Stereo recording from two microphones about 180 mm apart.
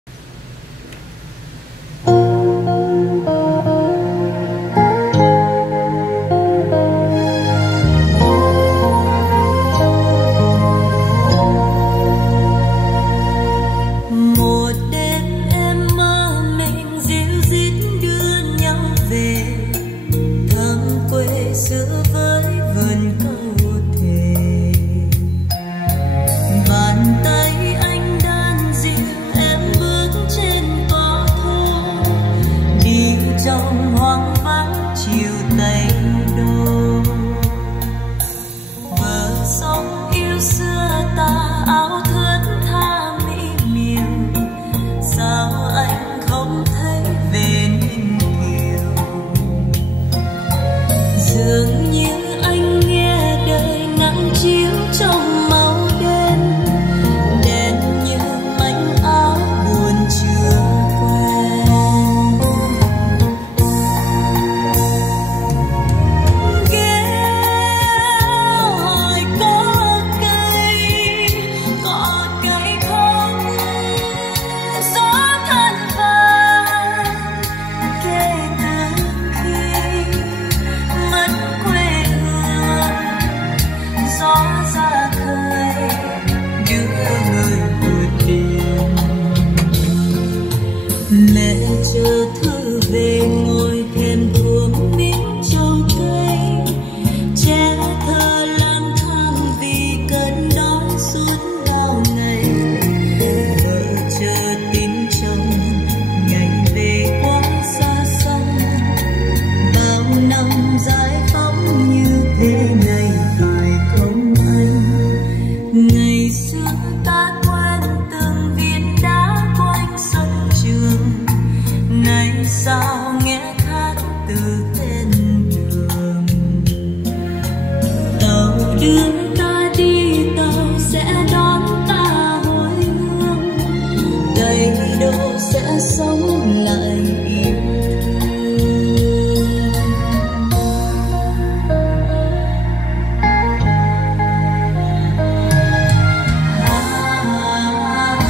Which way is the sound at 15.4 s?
25° left (ahead or behind).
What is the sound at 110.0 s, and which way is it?
Music, 45° right (ahead or behind).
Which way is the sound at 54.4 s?
45° left (ahead or behind).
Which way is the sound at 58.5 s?
25° left (ahead or behind).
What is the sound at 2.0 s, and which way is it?
Music, 15° left (ahead or behind).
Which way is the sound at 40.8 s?
5° right (ahead or behind).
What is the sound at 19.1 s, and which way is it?
Music, 60° left (ahead or behind).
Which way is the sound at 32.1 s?
20° left (ahead or behind).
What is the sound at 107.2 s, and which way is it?
Music, 50° right (ahead or behind).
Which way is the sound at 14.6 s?
45° left (ahead or behind).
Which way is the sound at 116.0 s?
35° right (ahead or behind).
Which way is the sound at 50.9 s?
25° left (ahead or behind).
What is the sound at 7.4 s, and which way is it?
Music, 20° right (ahead or behind).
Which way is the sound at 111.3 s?
70° right (ahead or behind).